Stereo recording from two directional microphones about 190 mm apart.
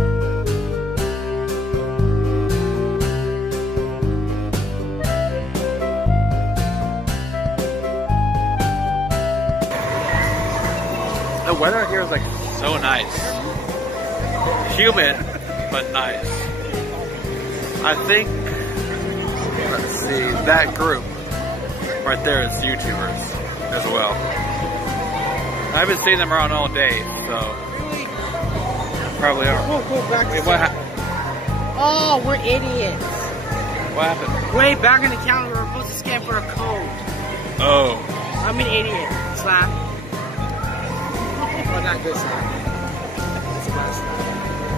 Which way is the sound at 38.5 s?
40° left (ahead or behind).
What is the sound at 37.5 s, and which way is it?
Speech, 10° right (ahead or behind).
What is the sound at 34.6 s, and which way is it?
Speech, 35° left (ahead or behind).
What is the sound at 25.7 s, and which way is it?
Speech, 10° left (ahead or behind).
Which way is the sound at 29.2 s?
10° left (ahead or behind).